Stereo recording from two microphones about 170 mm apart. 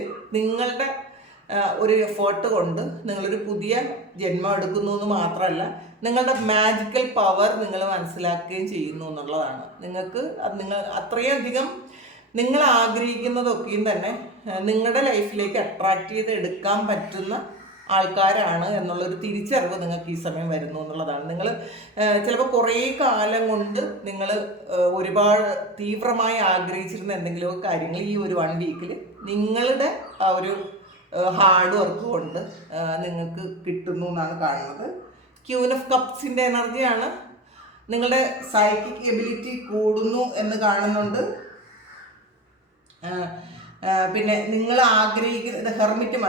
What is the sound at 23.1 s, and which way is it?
Speech, 35° right (ahead or behind).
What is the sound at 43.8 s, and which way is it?
Speech, 35° right (ahead or behind).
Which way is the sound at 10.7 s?
40° right (ahead or behind).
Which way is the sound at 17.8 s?
35° right (ahead or behind).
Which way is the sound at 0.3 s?
40° right (ahead or behind).